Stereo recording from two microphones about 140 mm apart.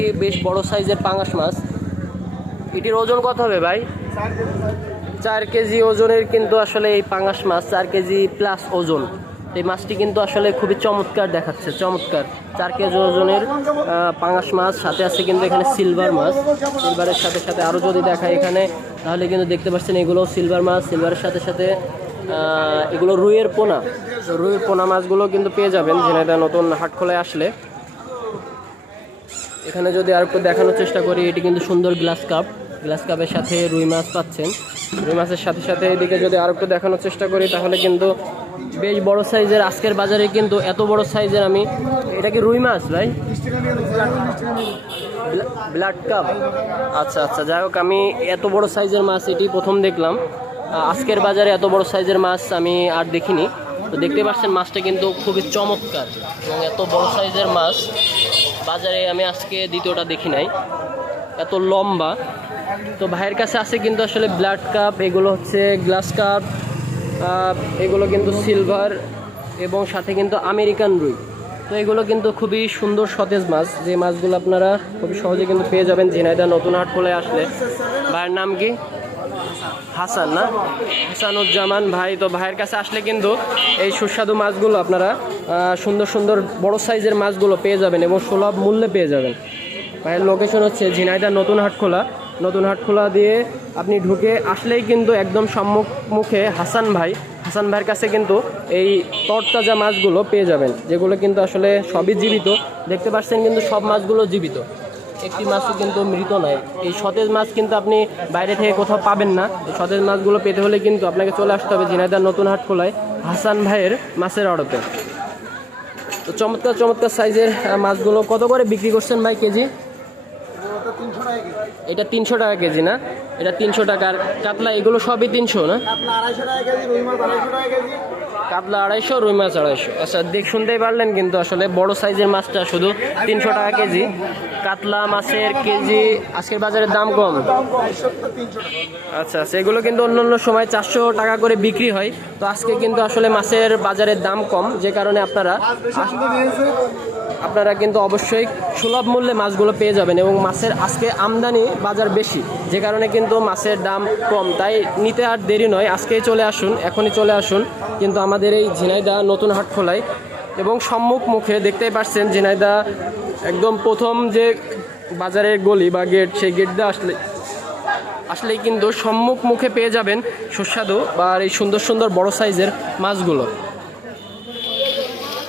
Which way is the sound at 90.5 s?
30° right (ahead or behind).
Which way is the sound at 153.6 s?
15° right (ahead or behind).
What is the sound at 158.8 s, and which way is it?
Speech, 35° right (ahead or behind).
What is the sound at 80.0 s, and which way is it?
Speech, 20° right (ahead or behind).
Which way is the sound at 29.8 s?
20° right (ahead or behind).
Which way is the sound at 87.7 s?
5° right (ahead or behind).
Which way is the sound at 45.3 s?
20° right (ahead or behind).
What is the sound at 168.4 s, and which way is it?
Speech, 10° right (ahead or behind).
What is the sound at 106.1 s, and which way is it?
Speech, 15° right (ahead or behind).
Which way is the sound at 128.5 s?
25° right (ahead or behind).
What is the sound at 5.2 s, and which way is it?
Speech, 25° right (ahead or behind).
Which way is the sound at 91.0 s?
15° right (ahead or behind).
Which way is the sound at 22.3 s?
10° right (ahead or behind).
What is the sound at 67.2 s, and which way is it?
Speech, 10° right (ahead or behind).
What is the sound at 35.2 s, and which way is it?
Speech, centre (ahead or behind).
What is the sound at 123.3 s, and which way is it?
Speech, 35° right (ahead or behind).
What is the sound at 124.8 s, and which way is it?
A man's voice, 25° right (ahead or behind).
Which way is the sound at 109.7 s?
10° right (ahead or behind).